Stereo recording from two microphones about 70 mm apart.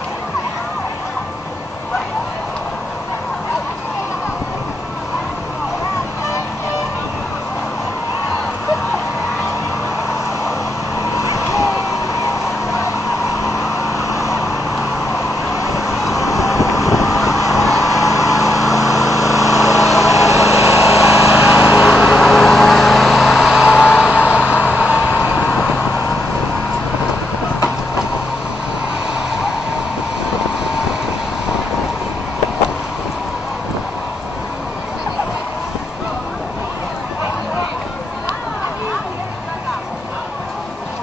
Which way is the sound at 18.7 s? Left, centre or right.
Left.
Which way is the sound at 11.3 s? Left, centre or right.
Left.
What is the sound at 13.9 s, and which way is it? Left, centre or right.
Vehicle, left.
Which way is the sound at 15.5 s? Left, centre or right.
Left.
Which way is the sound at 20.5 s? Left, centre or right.
Right.